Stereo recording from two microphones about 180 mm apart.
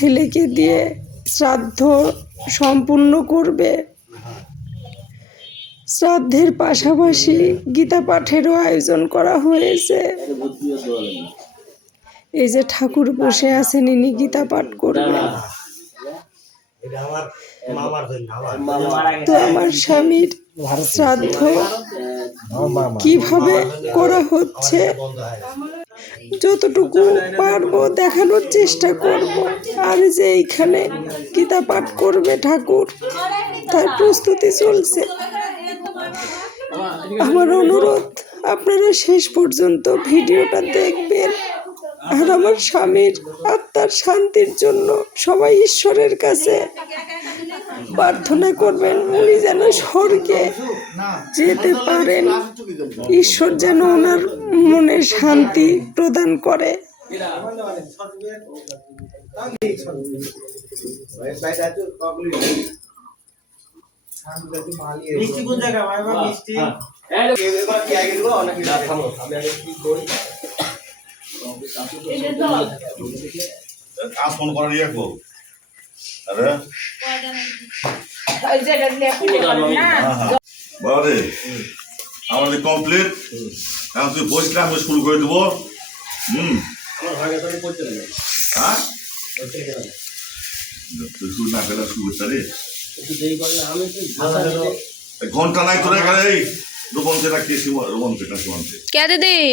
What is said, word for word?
ছেলেকে দিয়ে শ্রাদ্ধ সম্পূর্ণ করবে। শ্রাদ্ধের পাশাপাশি গীতা পাঠেরও আয়োজন করা হয়েছে। এই যে ঠাকুর বসে আছেন, ইনি গীতা পাঠ করবেন। তো আমার স্বামীর শ্রাদ্ধ কিভাবে করা হচ্ছে যতটুকু পারবো দেখানোর চেষ্টা করব। আর যে এইখানে গীতা পাঠ করবে ঠাকুর, তার প্রস্তুতি চলছে। আমার অনুরোধ, আপনারা শেষ পর্যন্ত ভিডিওটা দেখবেন। আর আমার স্বামীর আত্মার শান্তির জন্য সবাই ঈশ্বরের কাছে প্রার্থনা করবেন, উনি যেন স্বর্গে যেতে পারেন, ঈশ্বর যেন ওনার মনে শান্তি প্রদান করে। কাজ ফোন করে নিয়ে আসবো। আরে বাবারে আমাদের কমপ্লিট। এখন তুই বসলে আমি শুরু করে দেবো। হুম হ্যাঁ তুই শুরু না করে শুরু করতে রে ঘন্টা নাই তোর এখানে। এই রোপণ থেকে রোপণ থেকে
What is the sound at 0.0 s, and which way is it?
A woman's voice, 20° left (ahead or behind).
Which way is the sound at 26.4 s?
20° left (ahead or behind).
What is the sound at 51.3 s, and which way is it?
Music, 20° left (ahead or behind).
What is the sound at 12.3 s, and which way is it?
A woman's voice, 20° left (ahead or behind).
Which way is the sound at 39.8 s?
15° left (ahead or behind).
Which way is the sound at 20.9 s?
20° left (ahead or behind).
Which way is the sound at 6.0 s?
20° left (ahead or behind).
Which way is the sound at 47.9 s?
15° left (ahead or behind).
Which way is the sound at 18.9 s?
20° left (ahead or behind).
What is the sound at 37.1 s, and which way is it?
A woman's voice, 15° left (ahead or behind).